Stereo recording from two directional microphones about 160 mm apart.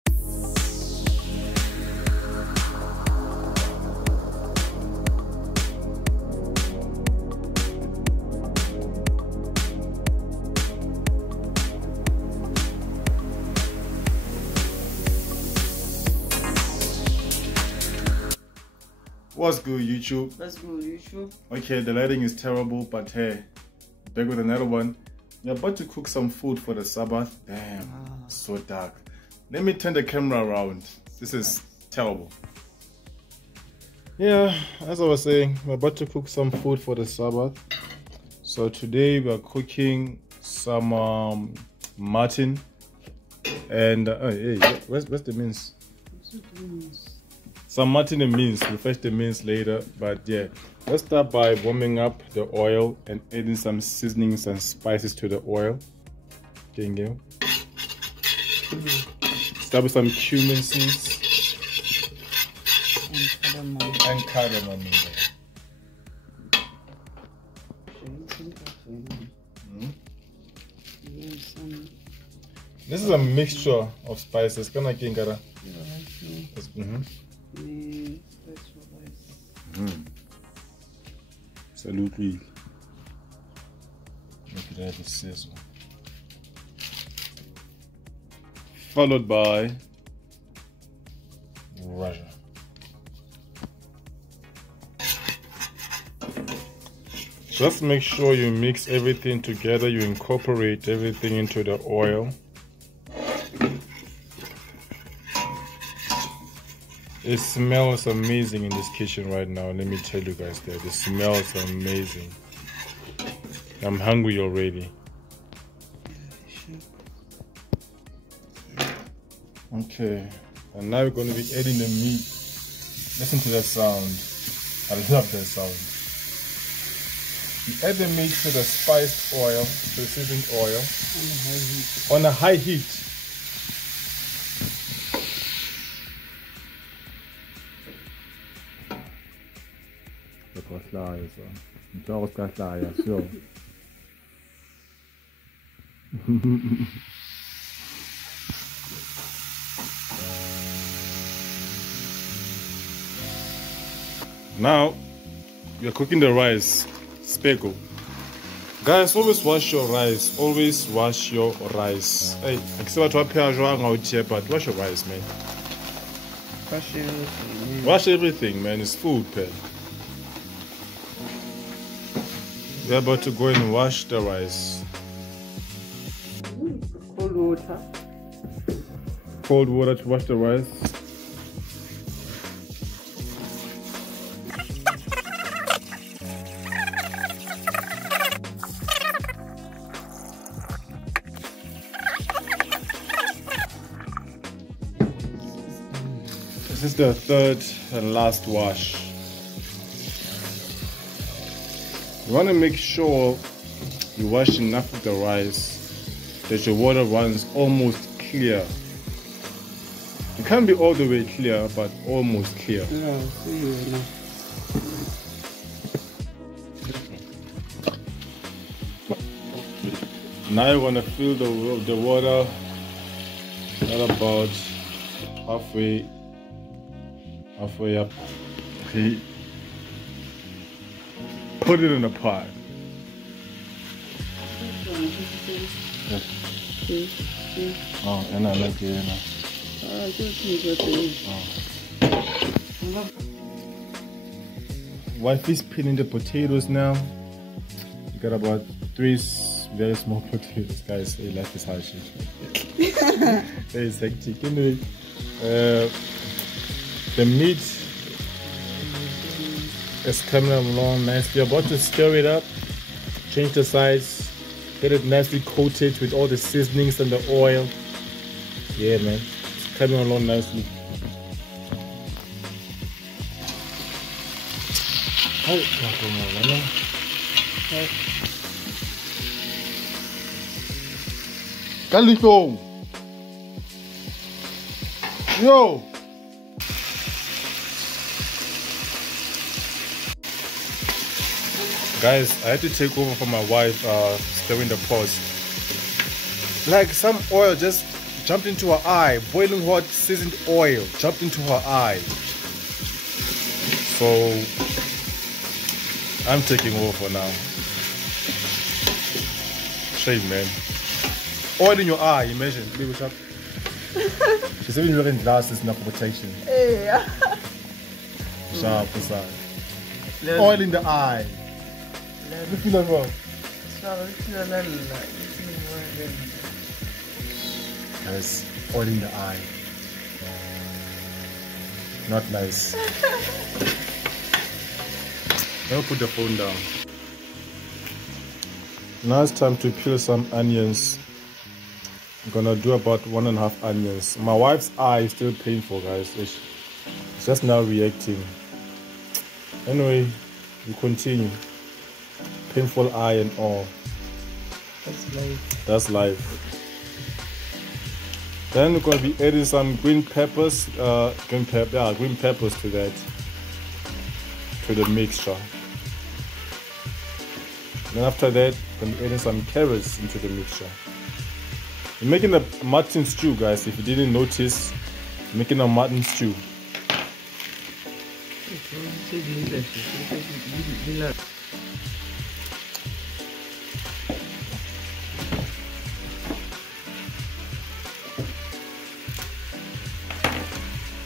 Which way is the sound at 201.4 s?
10° right (ahead or behind).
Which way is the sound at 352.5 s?
10° right (ahead or behind).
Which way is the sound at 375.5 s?
10° right (ahead or behind).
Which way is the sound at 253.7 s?
5° right (ahead or behind).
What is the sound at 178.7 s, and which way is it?
Music, centre (ahead or behind).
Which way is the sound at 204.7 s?
10° right (ahead or behind).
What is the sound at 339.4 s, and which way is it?
Speech, 10° right (ahead or behind).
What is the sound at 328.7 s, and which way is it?
Speech, 20° right (ahead or behind).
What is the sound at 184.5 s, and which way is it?
Fowl, centre (ahead or behind).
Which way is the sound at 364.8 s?
10° right (ahead or behind).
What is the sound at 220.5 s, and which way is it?
Speech, 20° right (ahead or behind).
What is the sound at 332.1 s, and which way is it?
Speech, 20° right (ahead or behind).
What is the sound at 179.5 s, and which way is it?
Speech, 25° left (ahead or behind).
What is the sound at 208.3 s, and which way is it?
Speech, 15° right (ahead or behind).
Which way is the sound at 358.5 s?
10° right (ahead or behind).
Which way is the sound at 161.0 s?
Centre (ahead or behind).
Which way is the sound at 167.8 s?
Centre (ahead or behind).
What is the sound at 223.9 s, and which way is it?
Speech, 25° right (ahead or behind).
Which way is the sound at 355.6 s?
5° right (ahead or behind).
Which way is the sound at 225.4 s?
20° right (ahead or behind).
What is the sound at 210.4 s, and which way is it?
Speech, 10° right (ahead or behind).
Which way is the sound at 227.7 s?
15° right (ahead or behind).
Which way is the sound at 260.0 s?
Centre (ahead or behind).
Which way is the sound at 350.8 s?
15° right (ahead or behind).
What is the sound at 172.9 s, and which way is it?
Speech, 5° left (ahead or behind).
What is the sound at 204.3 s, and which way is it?
Speech, 20° right (ahead or behind).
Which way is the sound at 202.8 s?
20° right (ahead or behind).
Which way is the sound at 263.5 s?
15° right (ahead or behind).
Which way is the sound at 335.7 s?
Centre (ahead or behind).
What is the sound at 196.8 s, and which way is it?
Speech, 15° right (ahead or behind).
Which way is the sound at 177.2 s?
Centre (ahead or behind).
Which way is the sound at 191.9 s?
5° right (ahead or behind).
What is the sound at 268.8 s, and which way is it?
Speech, 15° right (ahead or behind).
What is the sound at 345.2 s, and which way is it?
Speech, 20° right (ahead or behind).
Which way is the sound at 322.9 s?
20° right (ahead or behind).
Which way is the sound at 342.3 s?
10° right (ahead or behind).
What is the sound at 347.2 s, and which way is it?
Speech, 20° right (ahead or behind).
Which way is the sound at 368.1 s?
5° right (ahead or behind).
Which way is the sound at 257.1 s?
5° right (ahead or behind).